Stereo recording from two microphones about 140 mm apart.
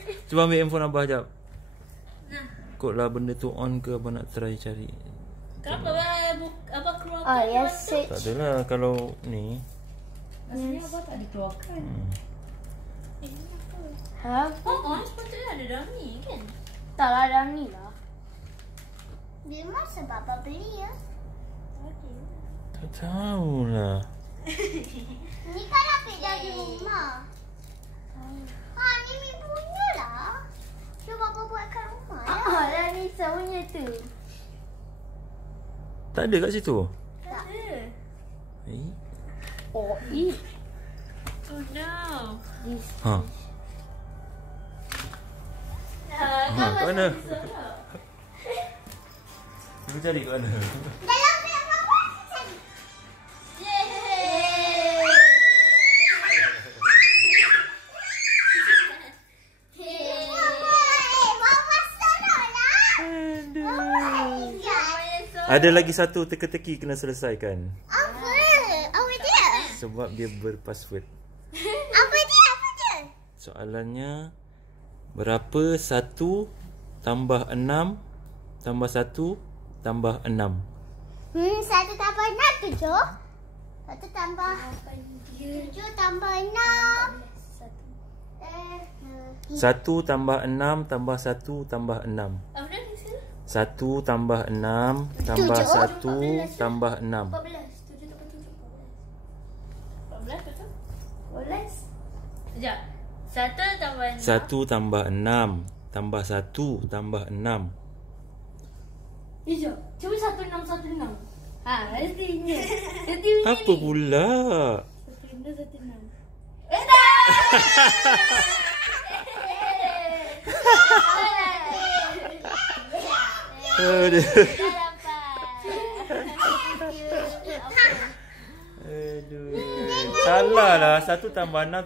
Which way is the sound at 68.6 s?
90° right.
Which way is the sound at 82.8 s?
35° left (ahead or behind).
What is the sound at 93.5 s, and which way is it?
Speech, 25° right (ahead or behind).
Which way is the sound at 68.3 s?
45° right (ahead or behind).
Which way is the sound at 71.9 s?
90° right.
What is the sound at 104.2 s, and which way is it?
Speech, 45° right (ahead or behind).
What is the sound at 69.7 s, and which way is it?
A man's voice, 30° right (ahead or behind).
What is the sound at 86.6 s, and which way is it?
Child singing, 15° left (ahead or behind).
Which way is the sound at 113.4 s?
50° right (ahead or behind).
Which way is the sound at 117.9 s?
30° right (ahead or behind).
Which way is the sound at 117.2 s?
45° right (ahead or behind).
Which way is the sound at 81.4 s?
10° right (ahead or behind).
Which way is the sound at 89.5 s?
25° right (ahead or behind).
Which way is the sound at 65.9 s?
20° right (ahead or behind).